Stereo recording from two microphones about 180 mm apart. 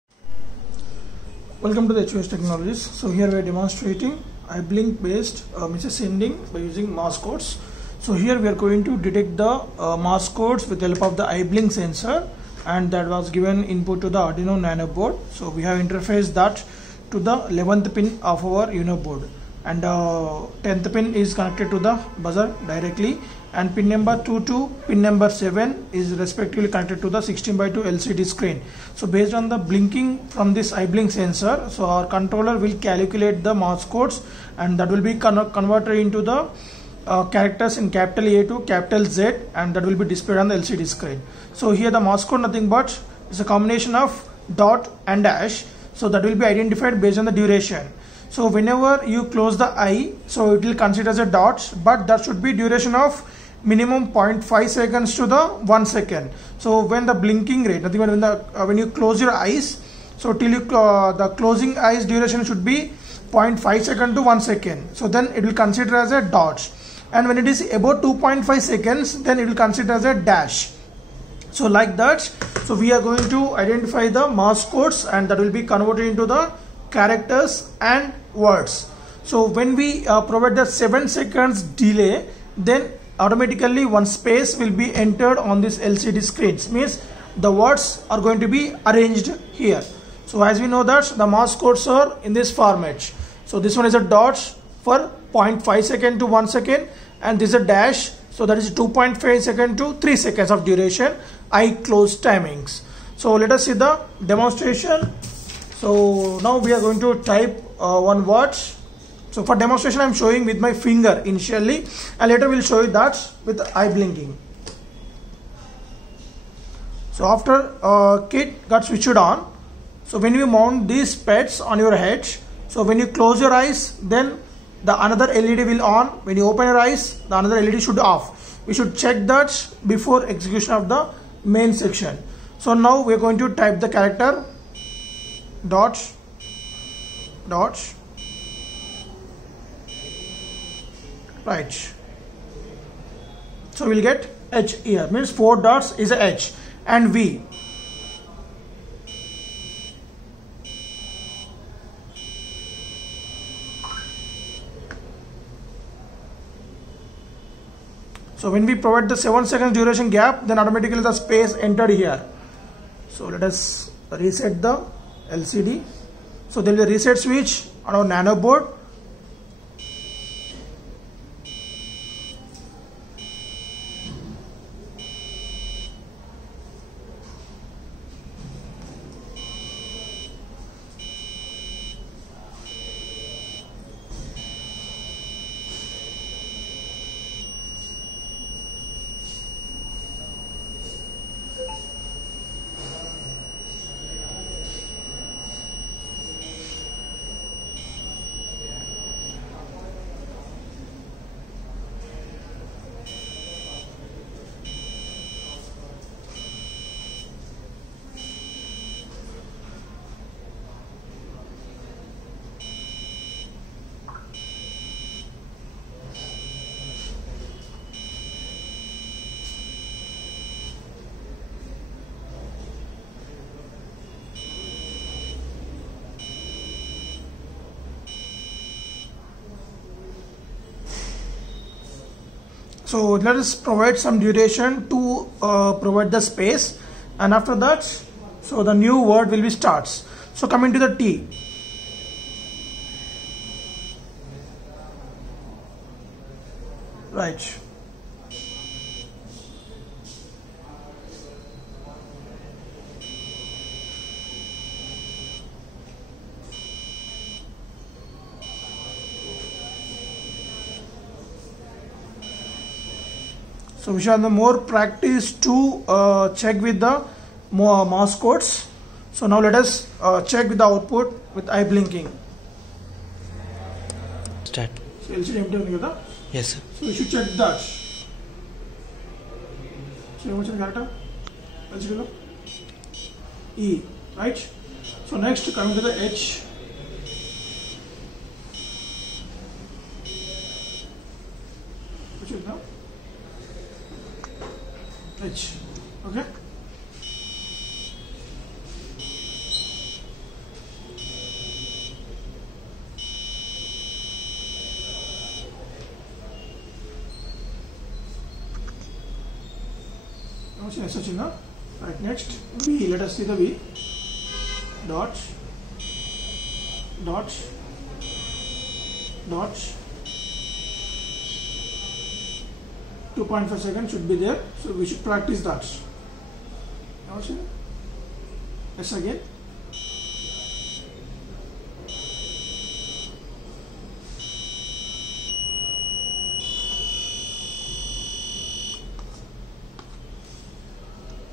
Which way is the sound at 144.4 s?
10° left (ahead or behind).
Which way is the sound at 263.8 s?
Centre (ahead or behind).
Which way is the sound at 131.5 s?
20° left (ahead or behind).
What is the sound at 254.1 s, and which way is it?
Buzzer, 15° right (ahead or behind).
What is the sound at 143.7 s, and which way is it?
Speech, 5° right (ahead or behind).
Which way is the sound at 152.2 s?
50° left (ahead or behind).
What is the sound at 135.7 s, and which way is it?
Speech, centre (ahead or behind).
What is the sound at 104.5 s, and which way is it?
A man's voice, 15° left (ahead or behind).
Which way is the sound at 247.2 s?
15° left (ahead or behind).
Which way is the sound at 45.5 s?
Centre (ahead or behind).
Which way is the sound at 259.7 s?
55° left (ahead or behind).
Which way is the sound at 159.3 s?
Centre (ahead or behind).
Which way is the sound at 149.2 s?
50° left (ahead or behind).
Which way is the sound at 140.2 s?
50° left (ahead or behind).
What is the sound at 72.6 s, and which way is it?
Speech, 10° left (ahead or behind).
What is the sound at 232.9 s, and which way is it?
A woman's voice, centre (ahead or behind).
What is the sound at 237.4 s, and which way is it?
A woman's voice, 20° left (ahead or behind).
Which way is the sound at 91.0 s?
Centre (ahead or behind).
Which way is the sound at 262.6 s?
55° left (ahead or behind).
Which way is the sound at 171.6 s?
50° left (ahead or behind).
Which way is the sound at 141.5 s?
Centre (ahead or behind).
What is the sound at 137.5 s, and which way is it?
A woman's voice, centre (ahead or behind).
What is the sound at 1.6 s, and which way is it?
Speech, 15° right (ahead or behind).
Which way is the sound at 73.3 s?
5° right (ahead or behind).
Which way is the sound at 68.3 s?
Centre (ahead or behind).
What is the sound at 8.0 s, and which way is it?
A man's voice, 10° right (ahead or behind).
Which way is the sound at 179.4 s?
50° left (ahead or behind).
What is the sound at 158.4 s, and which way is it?
A man's voice, centre (ahead or behind).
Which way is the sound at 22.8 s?
Centre (ahead or behind).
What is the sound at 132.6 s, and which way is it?
Speech, centre (ahead or behind).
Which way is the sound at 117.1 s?
5° right (ahead or behind).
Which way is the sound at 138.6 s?
50° left (ahead or behind).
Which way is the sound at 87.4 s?
5° right (ahead or behind).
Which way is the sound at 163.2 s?
10° left (ahead or behind).